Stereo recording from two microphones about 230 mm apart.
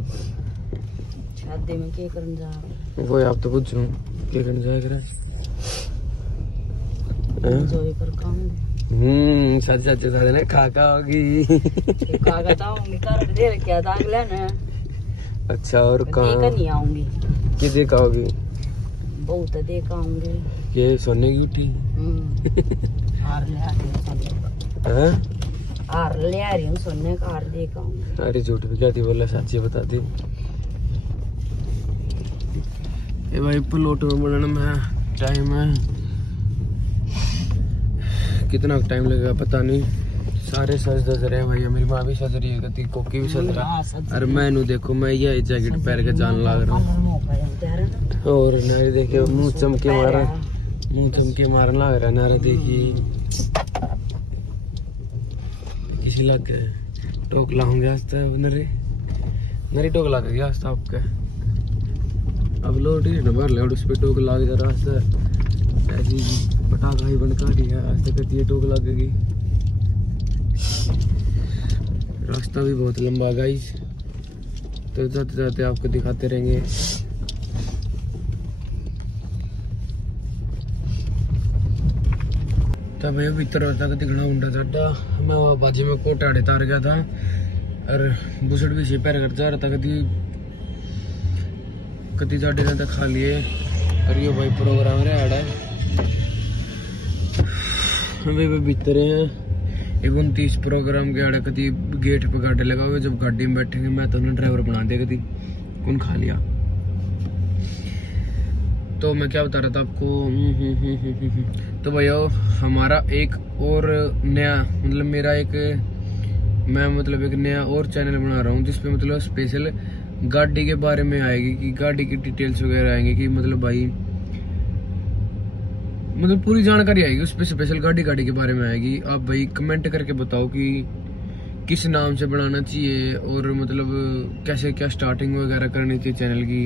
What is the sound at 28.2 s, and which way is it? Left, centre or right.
Speech, centre.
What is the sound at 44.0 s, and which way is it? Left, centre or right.
Speech, centre.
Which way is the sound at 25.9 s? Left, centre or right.
Centre.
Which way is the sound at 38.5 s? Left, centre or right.
Centre.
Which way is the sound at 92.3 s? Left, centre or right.
Centre.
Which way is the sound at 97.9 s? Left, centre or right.
Centre.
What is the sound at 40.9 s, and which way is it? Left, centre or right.
Speech, centre.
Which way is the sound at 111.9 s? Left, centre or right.
Centre.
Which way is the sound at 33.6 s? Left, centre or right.
Centre.